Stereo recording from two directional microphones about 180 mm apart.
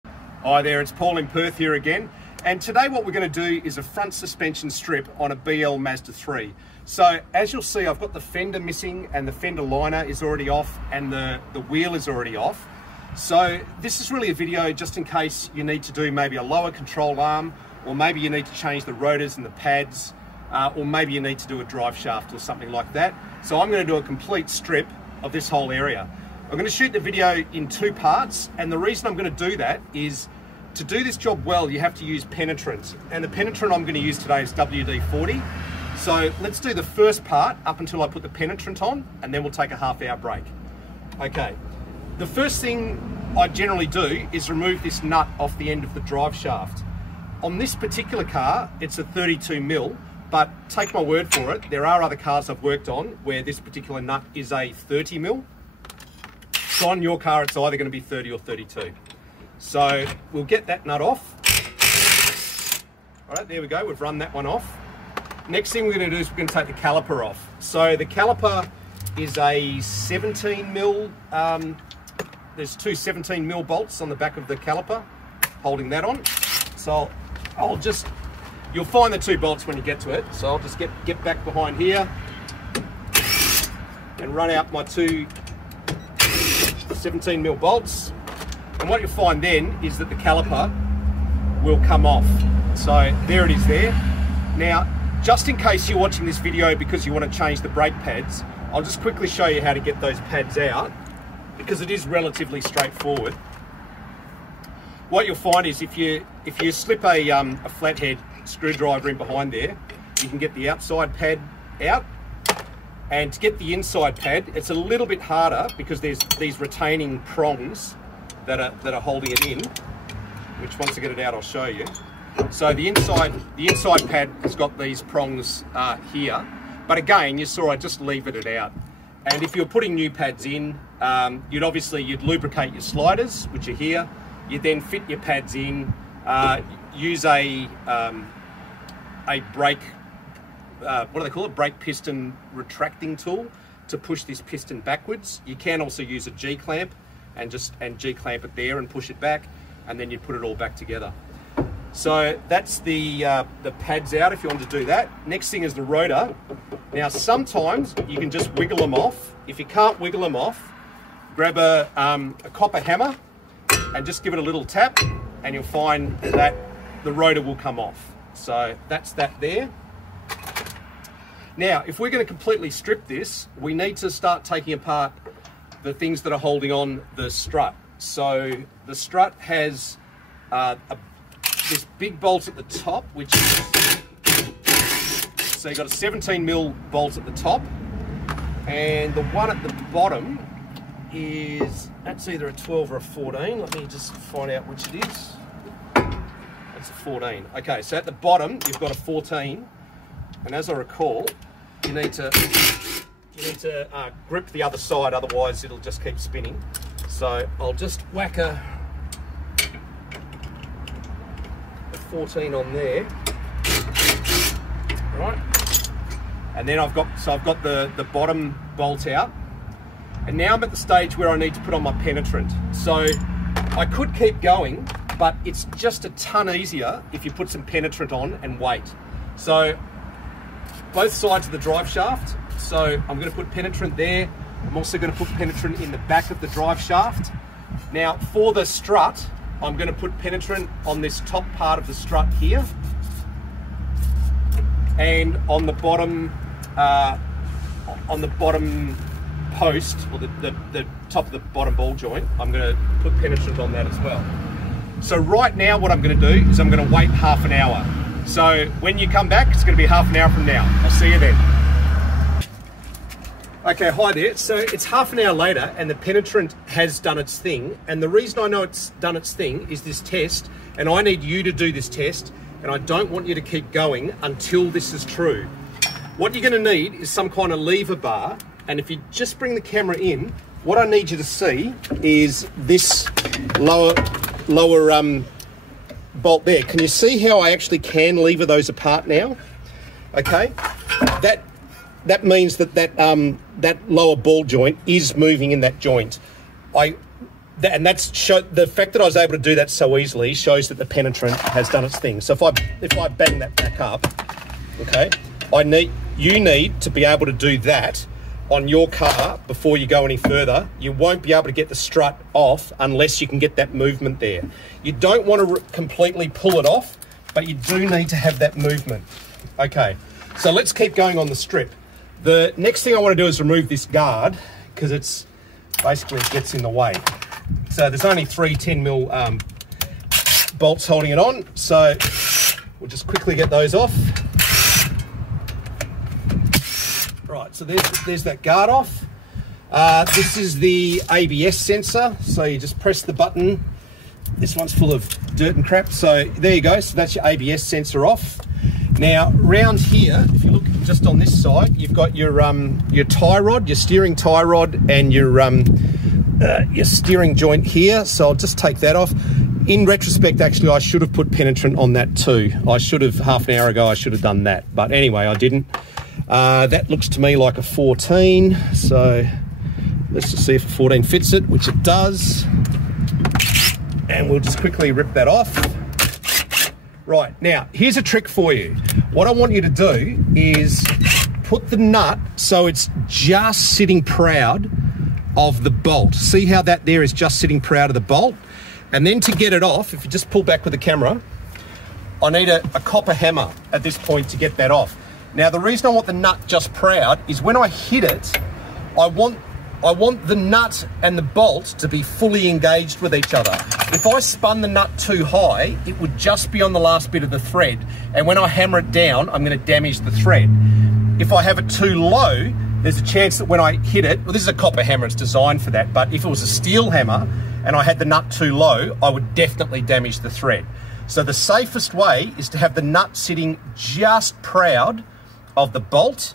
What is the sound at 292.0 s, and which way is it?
A man's voice, 35° right (ahead or behind).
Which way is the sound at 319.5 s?
25° right (ahead or behind).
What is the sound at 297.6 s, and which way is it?
A man's voice, 35° right (ahead or behind).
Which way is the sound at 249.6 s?
10° right (ahead or behind).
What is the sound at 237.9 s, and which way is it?
Speech, 5° right (ahead or behind).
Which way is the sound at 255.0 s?
10° right (ahead or behind).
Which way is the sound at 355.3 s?
Centre (ahead or behind).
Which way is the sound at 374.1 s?
55° right (ahead or behind).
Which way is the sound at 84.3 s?
Centre (ahead or behind).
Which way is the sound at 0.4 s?
10° right (ahead or behind).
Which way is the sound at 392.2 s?
20° right (ahead or behind).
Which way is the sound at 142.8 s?
5° right (ahead or behind).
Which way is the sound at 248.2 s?
10° right (ahead or behind).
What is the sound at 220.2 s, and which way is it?
Speech, 5° right (ahead or behind).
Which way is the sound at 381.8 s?
55° right (ahead or behind).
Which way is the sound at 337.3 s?
30° right (ahead or behind).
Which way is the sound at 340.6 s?
40° right (ahead or behind).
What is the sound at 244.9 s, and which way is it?
Speech, 10° right (ahead or behind).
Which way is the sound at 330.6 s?
25° right (ahead or behind).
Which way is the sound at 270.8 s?
5° right (ahead or behind).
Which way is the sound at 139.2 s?
5° right (ahead or behind).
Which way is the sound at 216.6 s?
10° right (ahead or behind).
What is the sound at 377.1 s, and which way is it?
Speech, 60° right (ahead or behind).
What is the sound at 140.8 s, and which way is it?
Speech, 5° right (ahead or behind).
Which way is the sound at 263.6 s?
15° right (ahead or behind).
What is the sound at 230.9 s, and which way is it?
Speech, 10° right (ahead or behind).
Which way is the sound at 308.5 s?
35° right (ahead or behind).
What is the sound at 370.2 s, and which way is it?
Speech, 35° right (ahead or behind).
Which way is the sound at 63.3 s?
10° right (ahead or behind).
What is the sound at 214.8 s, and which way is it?
Keys jangling, centre (ahead or behind).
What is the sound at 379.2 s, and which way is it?
Speech, 55° right (ahead or behind).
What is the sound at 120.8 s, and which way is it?
Speech, 5° right (ahead or behind).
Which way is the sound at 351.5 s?
35° right (ahead or behind).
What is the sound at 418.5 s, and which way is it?
Speech, 20° right (ahead or behind).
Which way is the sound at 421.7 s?
20° right (ahead or behind).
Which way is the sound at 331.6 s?
20° right (ahead or behind).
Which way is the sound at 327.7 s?
10° right (ahead or behind).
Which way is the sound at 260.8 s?
10° right (ahead or behind).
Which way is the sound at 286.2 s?
25° right (ahead or behind).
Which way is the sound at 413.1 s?
15° right (ahead or behind).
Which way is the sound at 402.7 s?
20° right (ahead or behind).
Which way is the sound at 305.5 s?
30° right (ahead or behind).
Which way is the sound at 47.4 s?
10° right (ahead or behind).